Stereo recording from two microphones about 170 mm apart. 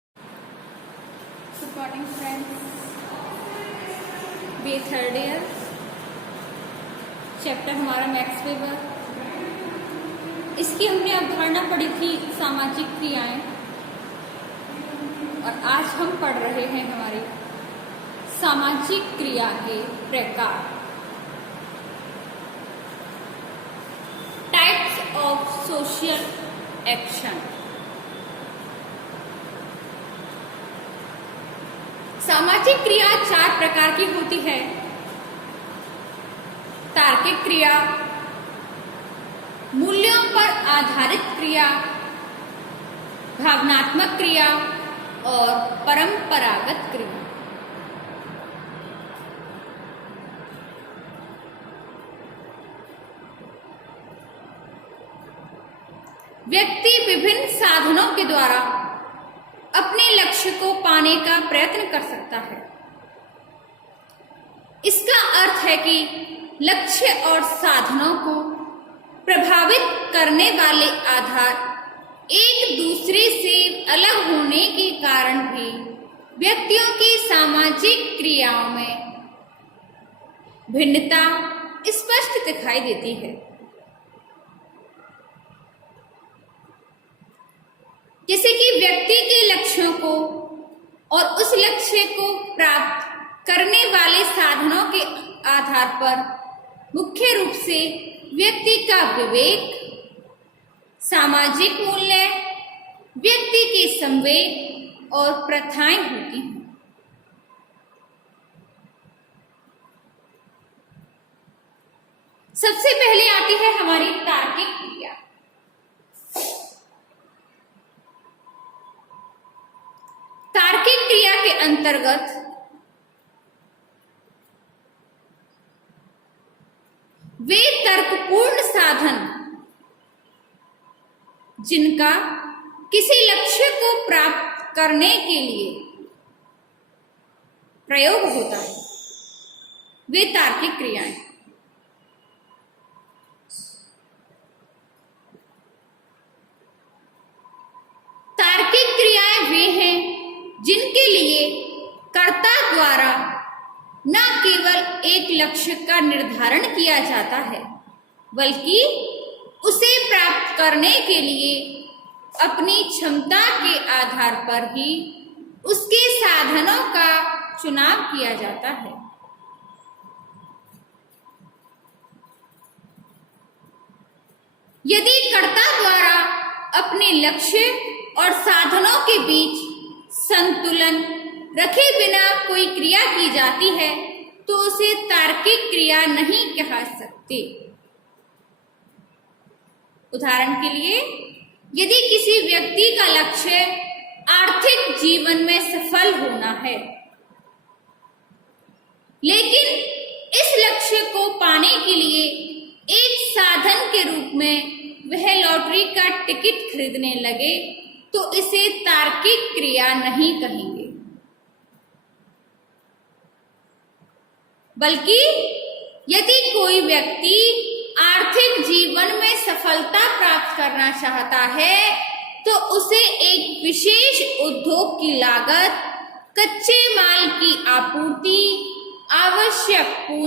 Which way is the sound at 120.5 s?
50° right (ahead or behind).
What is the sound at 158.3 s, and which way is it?
A woman's voice, 50° right (ahead or behind).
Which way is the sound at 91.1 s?
50° right (ahead or behind).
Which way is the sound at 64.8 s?
50° right (ahead or behind).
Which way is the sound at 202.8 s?
50° right (ahead or behind).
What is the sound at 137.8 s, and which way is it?
A woman's voice, 50° right (ahead or behind).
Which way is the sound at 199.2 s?
50° right (ahead or behind).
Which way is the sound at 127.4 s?
50° right (ahead or behind).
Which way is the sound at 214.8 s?
50° right (ahead or behind).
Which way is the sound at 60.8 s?
50° right (ahead or behind).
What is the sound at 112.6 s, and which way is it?
A woman's voice, 55° right (ahead or behind).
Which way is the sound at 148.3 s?
50° right (ahead or behind).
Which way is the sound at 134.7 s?
50° right (ahead or behind).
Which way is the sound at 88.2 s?
50° right (ahead or behind).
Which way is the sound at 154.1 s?
45° right (ahead or behind).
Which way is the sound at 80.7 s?
50° right (ahead or behind).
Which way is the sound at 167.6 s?
50° right (ahead or behind).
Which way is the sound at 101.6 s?
50° right (ahead or behind).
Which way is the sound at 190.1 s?
50° right (ahead or behind).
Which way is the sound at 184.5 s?
50° right (ahead or behind).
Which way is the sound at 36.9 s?
45° right (ahead or behind).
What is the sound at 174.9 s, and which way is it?
A woman's voice, 50° right (ahead or behind).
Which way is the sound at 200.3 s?
50° right (ahead or behind).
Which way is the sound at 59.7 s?
50° right (ahead or behind).